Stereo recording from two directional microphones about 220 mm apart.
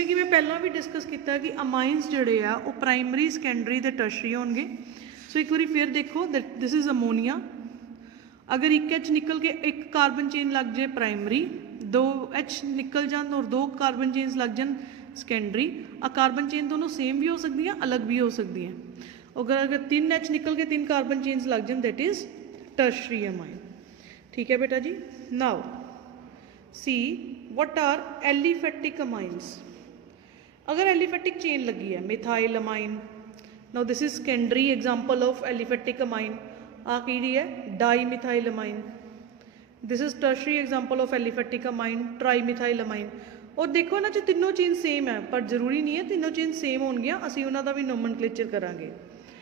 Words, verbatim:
कि मैं पहला भी डिस्कस किया कि अमाइन्स जिहड़े आ वो प्राइमरी सैकेंडरी ते टर्शरी होणगे। सो एक बार फिर देखो दैट दिस इज़ अमोनीया। अगर एक एच निकल के एक कार्बन चेन लग जाए प्राइमरी, दो एच निकल जान और दो कार्बन चेन्स लग जान सैकेंडरी, आ कार्बन चेन दोनों सेम भी हो सकती हैं, अलग भी हो सकती हैं। अगर अगर तीन एच निकल के तीन कार्बन चेन्स लग जान दैट इज़ टर्शरी अमाइन। ठीक है बेटा जी। Now see what are aliphatic amines. अगर एलिफेटिक चेन लगी है methyl amine, now this is secondary example of aliphatic amine. आ की है di methyl amine. This is tertiary example of aliphatic amine, tri methyl amine. और देखो ना जो तीनों चेन सेम है, पर जरूरी नहीं है तीनों चेन सेम होणगियां, असीं उन्हां दा भी नोमनक्लेचर करांगे।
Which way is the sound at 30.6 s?
20° right (ahead or behind).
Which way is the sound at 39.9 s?
15° right (ahead or behind).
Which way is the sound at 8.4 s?
20° right (ahead or behind).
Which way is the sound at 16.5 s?
20° right (ahead or behind).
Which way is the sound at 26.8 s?
20° right (ahead or behind).